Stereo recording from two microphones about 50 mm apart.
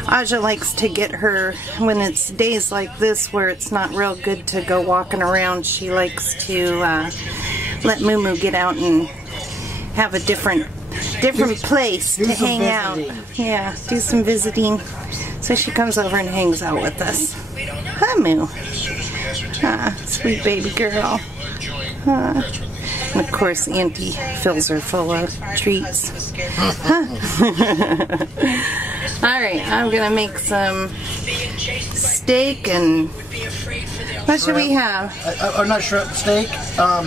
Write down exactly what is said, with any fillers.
Aja likes to get her, when it's days like this where it's not real good to go walking around, she likes to uh, let Moo get out and have a different different place to hang out. Yeah, do some visiting. So she comes over and hangs out with us. Hi, Moo. Ah, sweet baby girl. Ah. And of course, Auntie fills her full of treats. Huh? Alright, I'm going to make some steak and... What should we have? Uh, or not shrimp, steak. Um,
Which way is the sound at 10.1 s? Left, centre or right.
Right.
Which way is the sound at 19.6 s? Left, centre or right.
Right.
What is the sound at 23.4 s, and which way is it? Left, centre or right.
A woman's voice, right.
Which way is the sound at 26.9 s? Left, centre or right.
Right.